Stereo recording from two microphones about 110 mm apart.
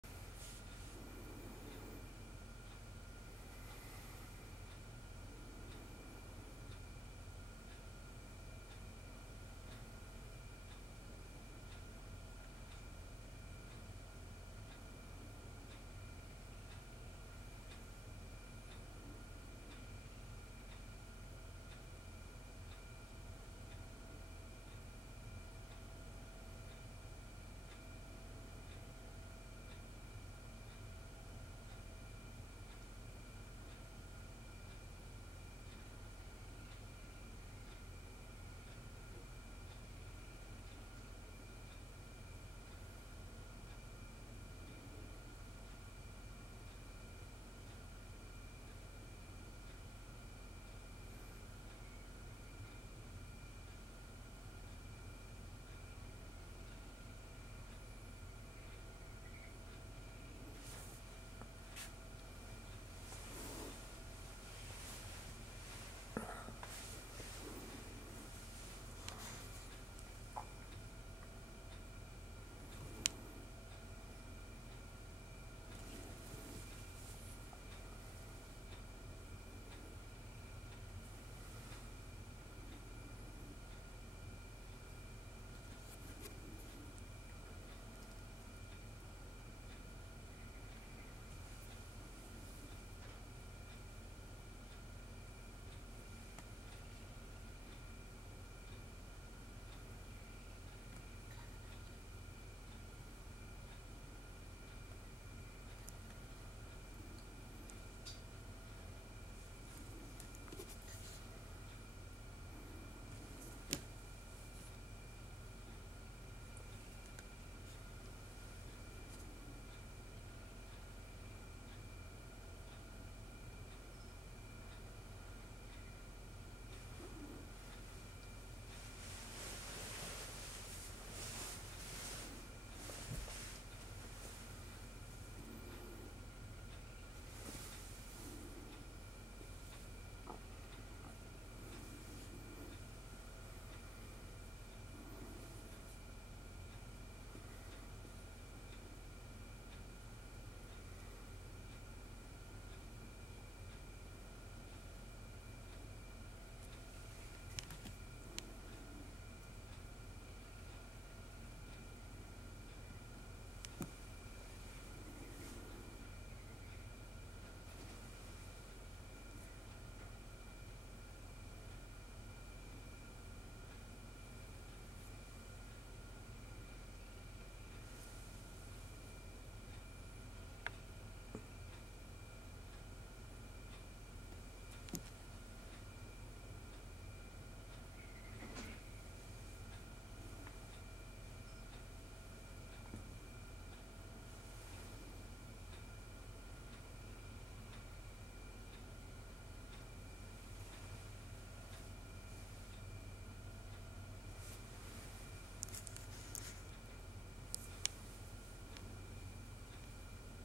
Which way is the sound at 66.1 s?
20° left (ahead or behind).